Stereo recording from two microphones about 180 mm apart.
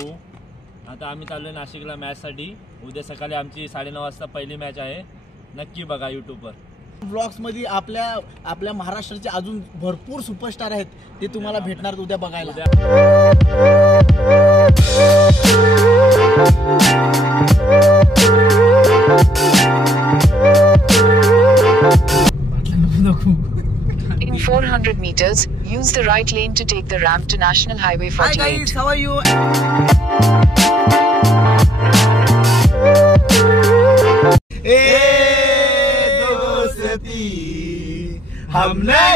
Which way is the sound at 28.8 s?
Centre (ahead or behind).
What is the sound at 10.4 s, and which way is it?
A man's voice, 40° left (ahead or behind).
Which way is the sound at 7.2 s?
40° left (ahead or behind).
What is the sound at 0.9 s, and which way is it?
Speech, 30° left (ahead or behind).